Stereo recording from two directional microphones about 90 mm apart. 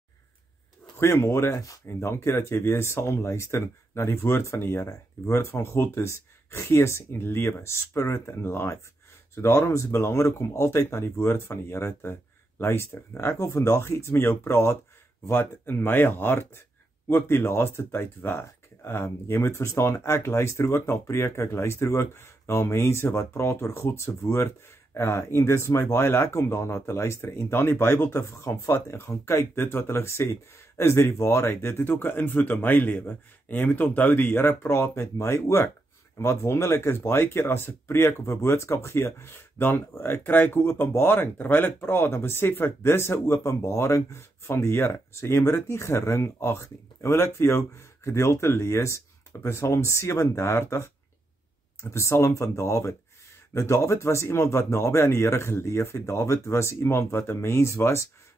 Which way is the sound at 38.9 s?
30° left (ahead or behind).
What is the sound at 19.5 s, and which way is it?
Speech, 30° left (ahead or behind).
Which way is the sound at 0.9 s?
30° left (ahead or behind).